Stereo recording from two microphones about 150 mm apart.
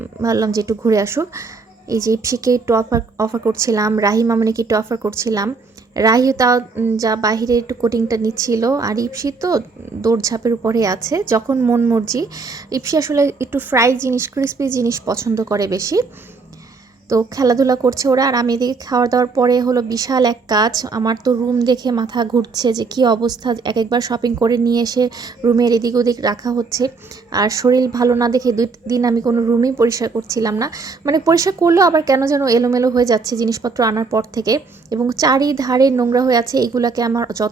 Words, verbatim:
ভাবলাম যে একটু ঘুরে আসুক। এই যে ইপসিকে একটু অফার অফার করছিলাম, রাহি মামনিকে একটু অফার করছিলাম। রাহি তাও যা বাহিরে একটু কোটিংটা নিচ্ছিল, আর ইপসি তো দৌড়ঝাঁপের উপরে আছে, যখন মন মর্জি। ইপসি আসলে একটু ফ্রাই জিনিস, ক্রিস্পি জিনিস পছন্দ করে বেশি। তো খেলাধুলা করছে ওরা, আর আমি এদিকে খাওয়া দাওয়ার পরে হলো বিশাল এক কাজ। আমার তো রুম দেখে মাথা ঘুরছে যে কি অবস্থা, এক একবার শপিং করে নিয়ে এসে রুমের এদিক ওদিক রাখা হচ্ছে। আর শরীর ভালো না দেখে দুই দিন আমি কোনো রুমই পরিষ্কার করছিলাম না, মানে পরিষ্কার করলেও আবার কেন যেন এলোমেলো হয়ে যাচ্ছে জিনিসপত্র আনার পর থেকে, এবং চারিধারে নোংরা হয়ে আছে। এইগুলোকে আমার যত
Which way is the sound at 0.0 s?
20° right (ahead or behind).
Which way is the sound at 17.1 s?
20° right (ahead or behind).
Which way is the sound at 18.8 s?
25° right (ahead or behind).